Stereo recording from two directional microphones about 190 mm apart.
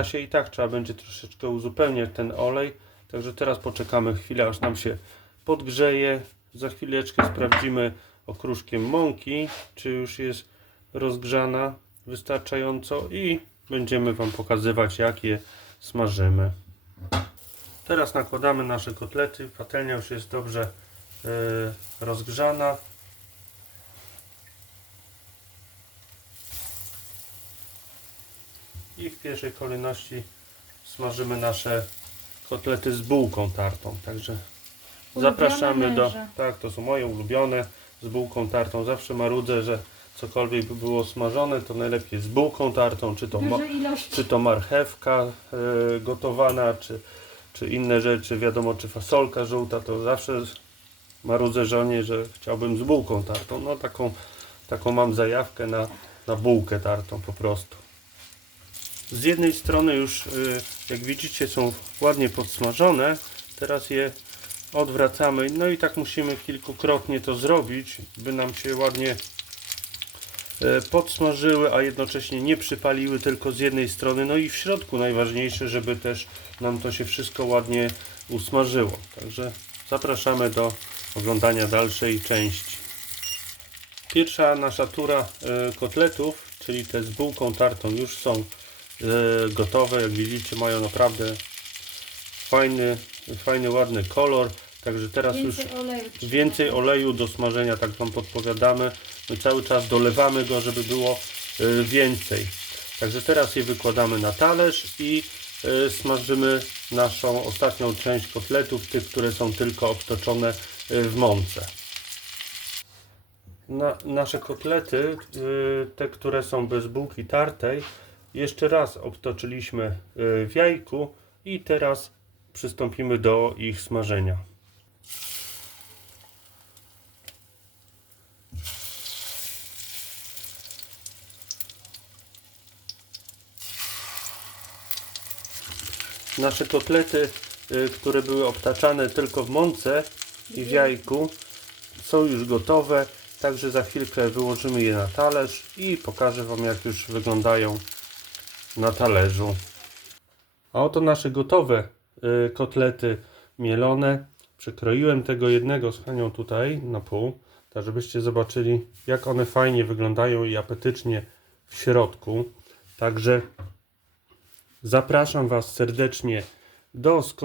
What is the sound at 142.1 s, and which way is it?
Speech, 20° right (ahead or behind).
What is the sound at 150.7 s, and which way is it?
Speech, 20° right (ahead or behind).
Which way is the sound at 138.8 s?
25° right (ahead or behind).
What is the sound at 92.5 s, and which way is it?
Speech, 35° right (ahead or behind).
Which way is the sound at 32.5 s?
40° right (ahead or behind).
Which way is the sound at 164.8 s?
25° right (ahead or behind).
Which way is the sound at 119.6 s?
35° right (ahead or behind).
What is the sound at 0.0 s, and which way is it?
Speech, 30° right (ahead or behind).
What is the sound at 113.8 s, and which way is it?
Speech, 35° right (ahead or behind).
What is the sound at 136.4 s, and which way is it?
Speech, 35° right (ahead or behind).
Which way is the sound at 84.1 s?
40° right (ahead or behind).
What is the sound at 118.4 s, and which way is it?
Speech, 35° right (ahead or behind).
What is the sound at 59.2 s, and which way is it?
Speech, 40° right (ahead or behind).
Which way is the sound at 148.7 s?
30° right (ahead or behind).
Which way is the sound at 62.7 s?
40° right (ahead or behind).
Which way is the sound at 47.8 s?
30° right (ahead or behind).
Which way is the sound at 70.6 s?
40° right (ahead or behind).